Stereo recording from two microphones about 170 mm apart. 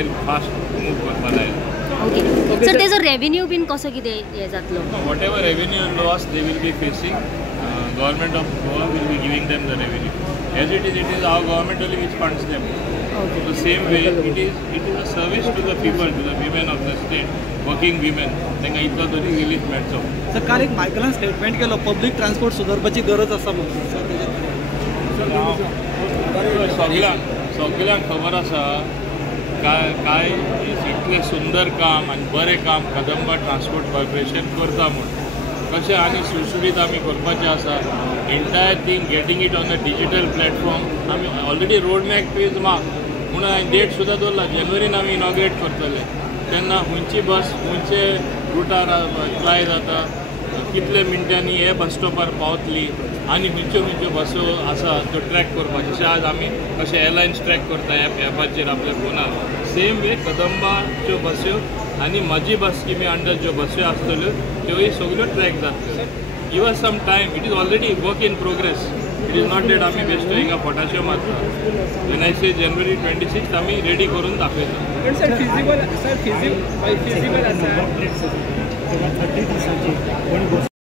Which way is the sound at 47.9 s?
30° right (ahead or behind).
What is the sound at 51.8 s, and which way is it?
Speech, 25° right (ahead or behind).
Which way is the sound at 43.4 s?
30° right (ahead or behind).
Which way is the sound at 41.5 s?
30° right (ahead or behind).